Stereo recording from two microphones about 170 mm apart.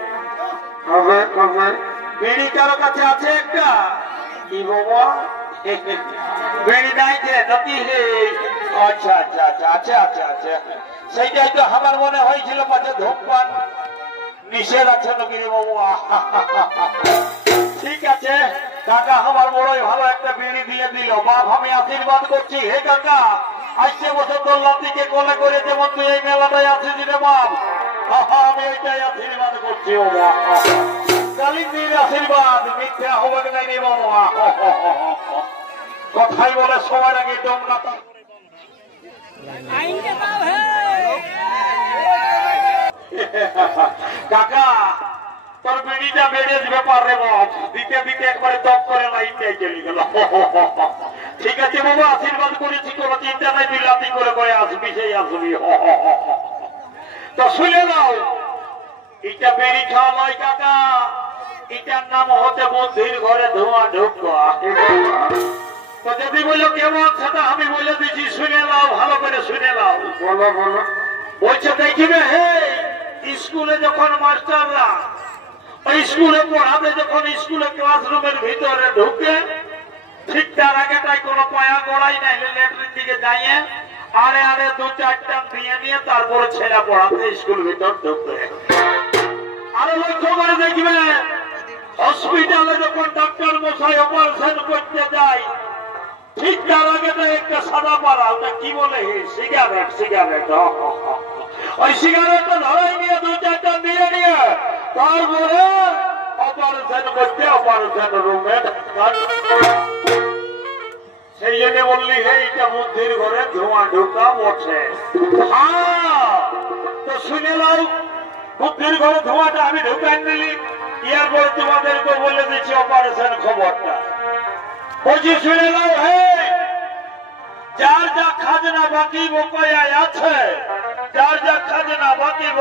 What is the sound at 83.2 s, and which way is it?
A man's voice, 10° left (ahead or behind).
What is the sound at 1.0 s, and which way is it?
Music, 20° right (ahead or behind).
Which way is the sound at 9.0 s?
15° left (ahead or behind).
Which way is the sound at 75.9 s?
Centre (ahead or behind).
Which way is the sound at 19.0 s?
15° left (ahead or behind).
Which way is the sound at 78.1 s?
10° left (ahead or behind).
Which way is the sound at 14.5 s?
25° left (ahead or behind).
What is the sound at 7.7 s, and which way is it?
Speech, 10° right (ahead or behind).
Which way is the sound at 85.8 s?
10° left (ahead or behind).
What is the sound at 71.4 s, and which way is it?
Speech, centre (ahead or behind).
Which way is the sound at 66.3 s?
Centre (ahead or behind).